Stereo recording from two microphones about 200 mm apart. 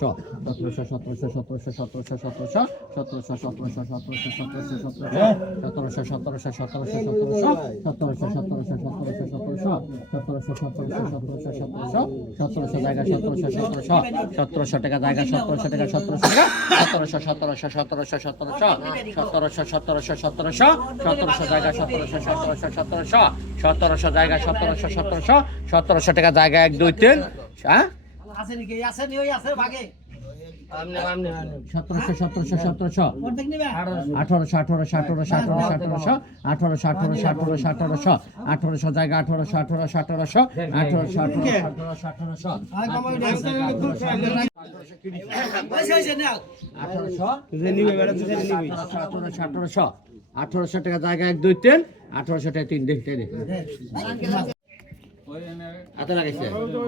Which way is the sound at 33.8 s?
20° left (ahead or behind).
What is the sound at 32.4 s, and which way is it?
Speech, 60° left (ahead or behind).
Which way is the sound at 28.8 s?
40° left (ahead or behind).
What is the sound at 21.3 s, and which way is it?
Speech, 45° left (ahead or behind).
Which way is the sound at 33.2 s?
45° left (ahead or behind).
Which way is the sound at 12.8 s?
60° left (ahead or behind).